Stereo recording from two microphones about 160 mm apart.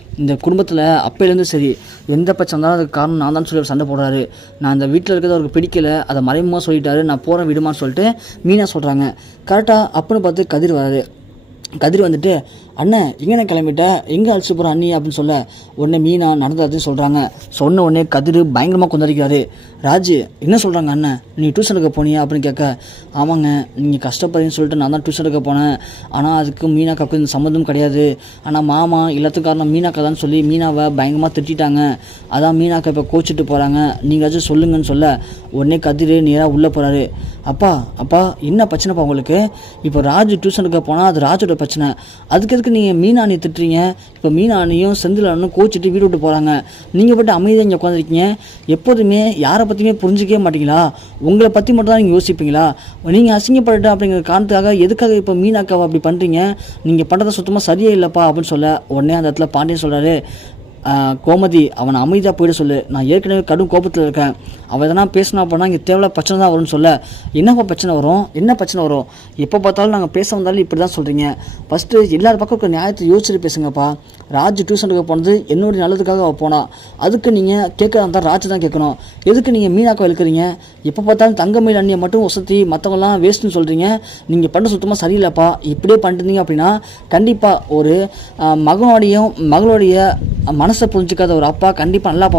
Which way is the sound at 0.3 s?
35° left (ahead or behind).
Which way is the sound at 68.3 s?
25° left (ahead or behind).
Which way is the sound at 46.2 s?
40° left (ahead or behind).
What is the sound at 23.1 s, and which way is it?
Speech, 30° left (ahead or behind).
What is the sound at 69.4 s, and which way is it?
Speech, 10° left (ahead or behind).